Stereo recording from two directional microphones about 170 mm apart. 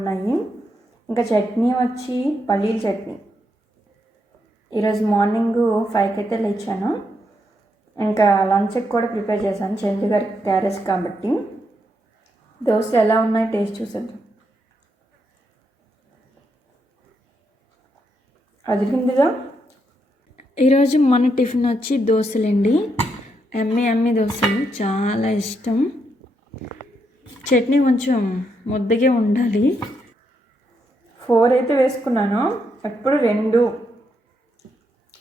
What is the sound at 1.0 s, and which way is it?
A woman's voice, 20° left (ahead or behind).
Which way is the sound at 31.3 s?
20° left (ahead or behind).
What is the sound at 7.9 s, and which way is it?
A woman's voice, 20° left (ahead or behind).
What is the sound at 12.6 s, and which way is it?
A woman's voice, 20° left (ahead or behind).